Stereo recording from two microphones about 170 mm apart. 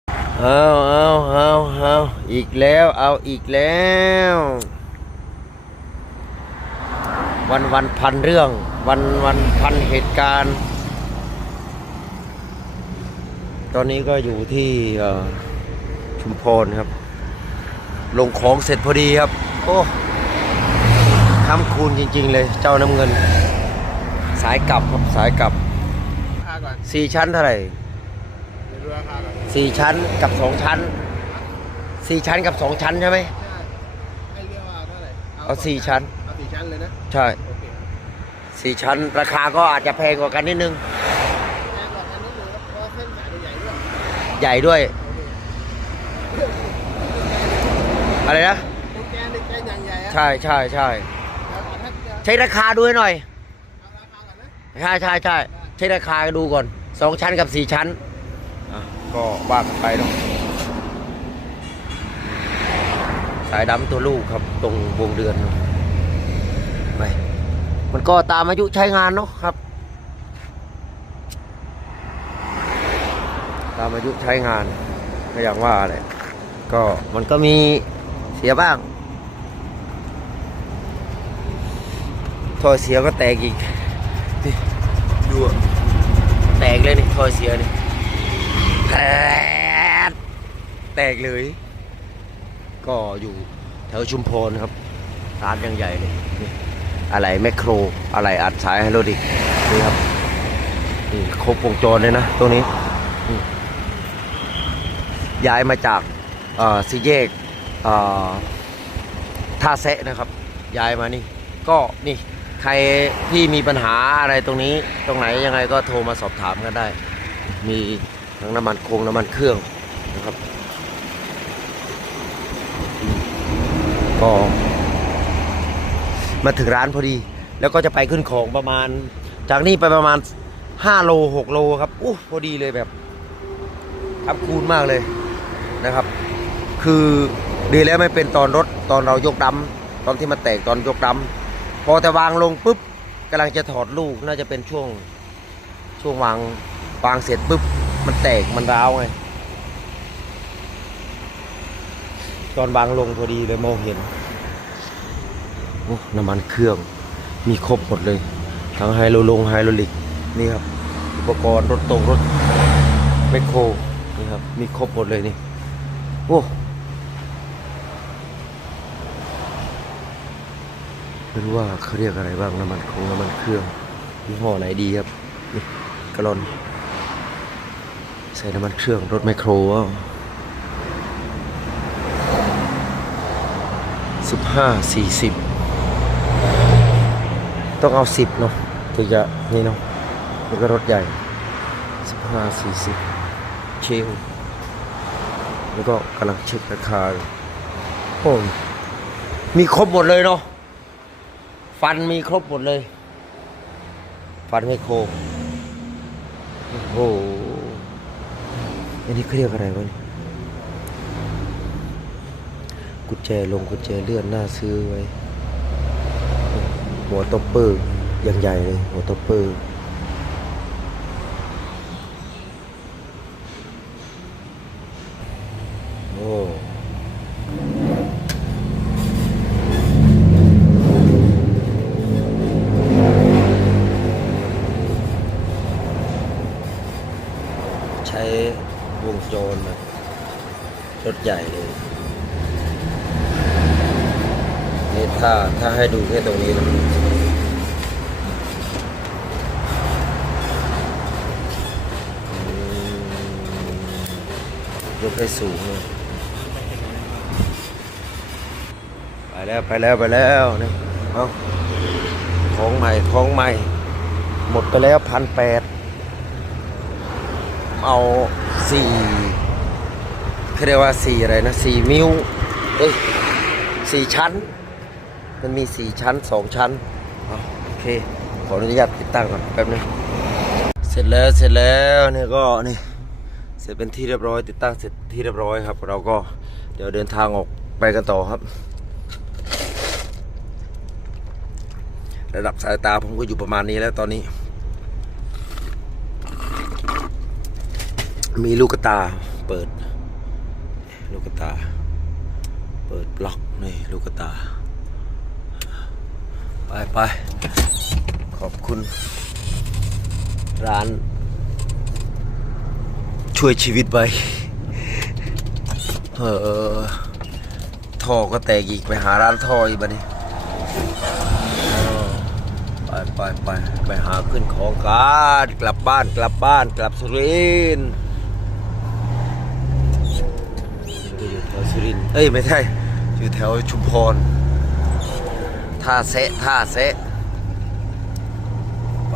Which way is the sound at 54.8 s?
Centre (ahead or behind).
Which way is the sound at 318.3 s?
15° right (ahead or behind).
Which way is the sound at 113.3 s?
Centre (ahead or behind).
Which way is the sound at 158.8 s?
30° right (ahead or behind).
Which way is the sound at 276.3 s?
30° right (ahead or behind).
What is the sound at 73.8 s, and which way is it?
Speech, 15° right (ahead or behind).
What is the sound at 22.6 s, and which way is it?
Speech, 30° right (ahead or behind).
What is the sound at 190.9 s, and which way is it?
Speech, 20° right (ahead or behind).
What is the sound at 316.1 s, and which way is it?
Speech, 25° right (ahead or behind).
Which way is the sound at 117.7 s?
30° right (ahead or behind).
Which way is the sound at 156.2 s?
20° right (ahead or behind).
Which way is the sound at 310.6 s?
30° right (ahead or behind).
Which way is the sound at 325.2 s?
10° right (ahead or behind).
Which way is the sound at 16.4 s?
15° right (ahead or behind).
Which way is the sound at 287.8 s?
20° right (ahead or behind).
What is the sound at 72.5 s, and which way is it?
Vehicle, 65° right (ahead or behind).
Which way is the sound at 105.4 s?
15° right (ahead or behind).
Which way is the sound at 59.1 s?
10° right (ahead or behind).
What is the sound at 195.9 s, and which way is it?
Speech, 15° right (ahead or behind).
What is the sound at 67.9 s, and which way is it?
Speech, 25° right (ahead or behind).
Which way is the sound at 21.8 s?
25° right (ahead or behind).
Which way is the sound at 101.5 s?
10° right (ahead or behind).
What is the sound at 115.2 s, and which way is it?
Speech, 10° right (ahead or behind).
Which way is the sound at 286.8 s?
30° right (ahead or behind).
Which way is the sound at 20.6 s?
60° right (ahead or behind).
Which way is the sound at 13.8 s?
35° right (ahead or behind).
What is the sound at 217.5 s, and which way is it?
Speech, 20° right (ahead or behind).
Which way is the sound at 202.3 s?
20° left (ahead or behind).